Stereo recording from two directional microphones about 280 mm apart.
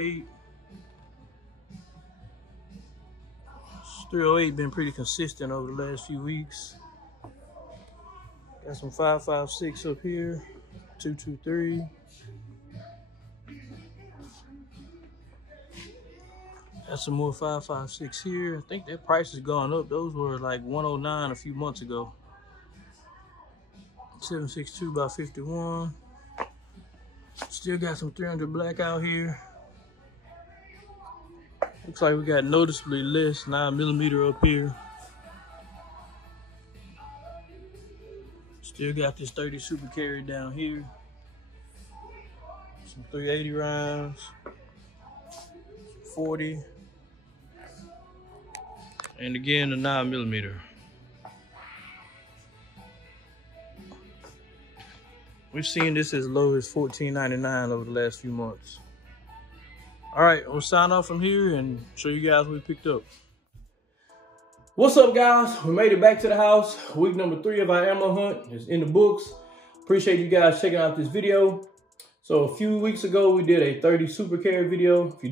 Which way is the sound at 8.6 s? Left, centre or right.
Centre.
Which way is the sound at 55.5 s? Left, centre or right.
Centre.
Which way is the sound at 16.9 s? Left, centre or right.
Centre.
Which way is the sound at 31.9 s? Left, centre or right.
Centre.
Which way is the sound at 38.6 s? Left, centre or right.
Left.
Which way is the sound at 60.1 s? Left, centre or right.
Centre.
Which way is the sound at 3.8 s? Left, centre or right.
Left.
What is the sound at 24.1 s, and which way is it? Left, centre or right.
Speech, centre.